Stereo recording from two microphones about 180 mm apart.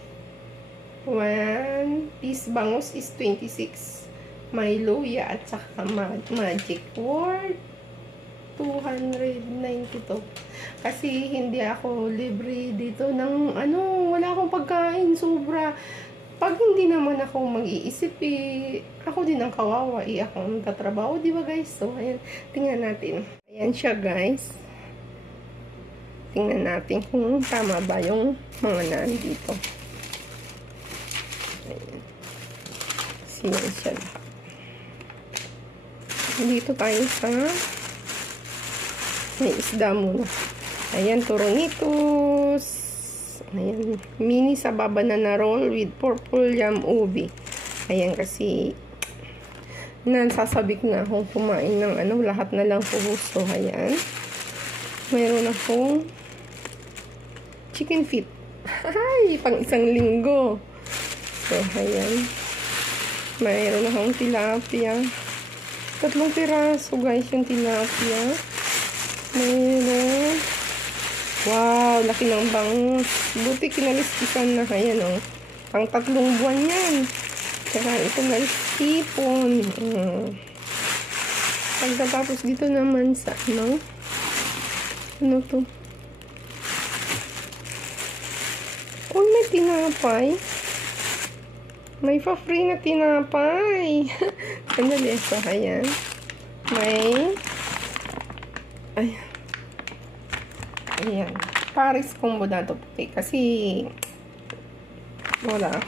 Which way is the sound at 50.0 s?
15° right (ahead or behind).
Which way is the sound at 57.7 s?
5° right (ahead or behind).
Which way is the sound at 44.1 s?
5° right (ahead or behind).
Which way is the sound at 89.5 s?
5° right (ahead or behind).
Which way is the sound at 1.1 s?
Centre (ahead or behind).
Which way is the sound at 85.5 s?
15° right (ahead or behind).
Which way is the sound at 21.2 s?
Centre (ahead or behind).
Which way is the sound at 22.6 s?
10° right (ahead or behind).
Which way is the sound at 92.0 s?
Centre (ahead or behind).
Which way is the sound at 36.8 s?
10° right (ahead or behind).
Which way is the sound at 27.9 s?
20° right (ahead or behind).